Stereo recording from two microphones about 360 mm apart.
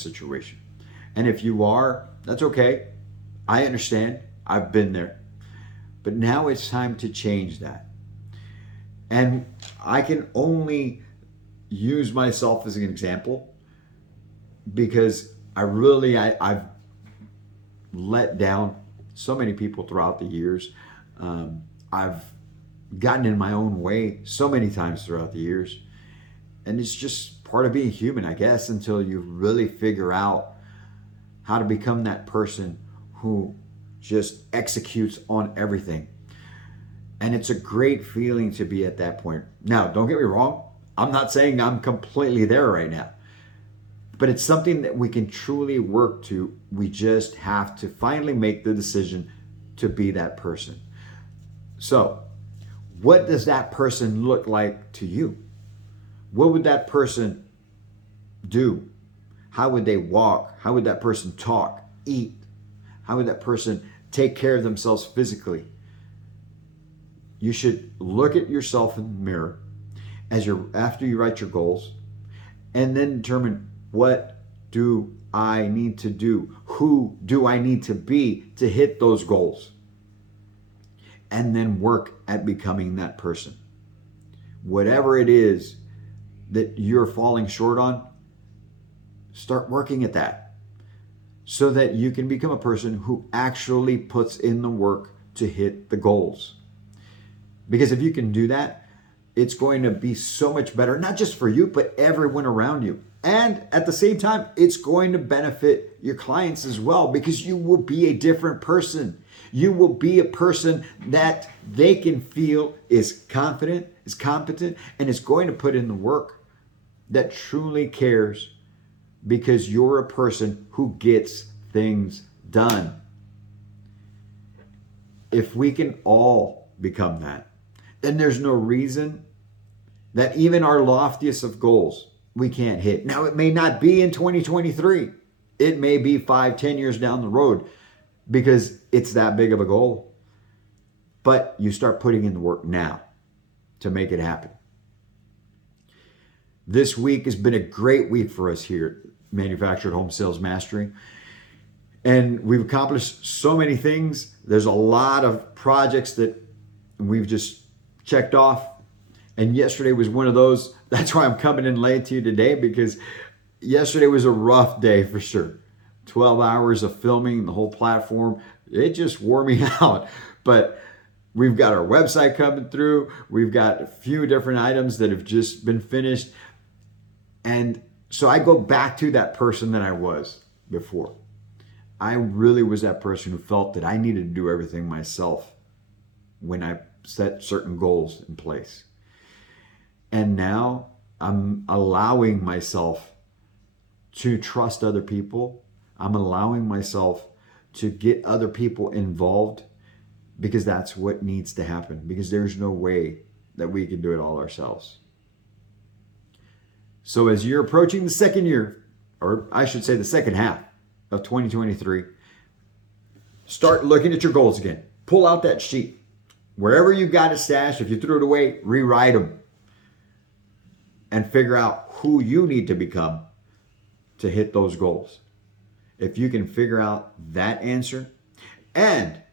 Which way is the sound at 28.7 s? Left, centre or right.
Centre.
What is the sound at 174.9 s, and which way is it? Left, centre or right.
Speech, centre.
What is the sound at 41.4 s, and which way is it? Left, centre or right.
Speech, left.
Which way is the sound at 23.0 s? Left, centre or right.
Left.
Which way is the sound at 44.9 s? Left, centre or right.
Centre.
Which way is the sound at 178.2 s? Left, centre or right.
Left.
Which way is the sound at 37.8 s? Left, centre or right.
Left.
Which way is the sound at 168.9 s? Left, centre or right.
Centre.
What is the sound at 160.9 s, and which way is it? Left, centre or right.
Speech, left.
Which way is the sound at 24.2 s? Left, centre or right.
Centre.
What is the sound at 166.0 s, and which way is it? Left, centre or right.
Speech, left.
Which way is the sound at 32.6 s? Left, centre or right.
Left.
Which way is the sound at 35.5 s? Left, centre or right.
Left.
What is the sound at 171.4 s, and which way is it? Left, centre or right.
Speech, left.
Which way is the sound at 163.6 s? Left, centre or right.
Centre.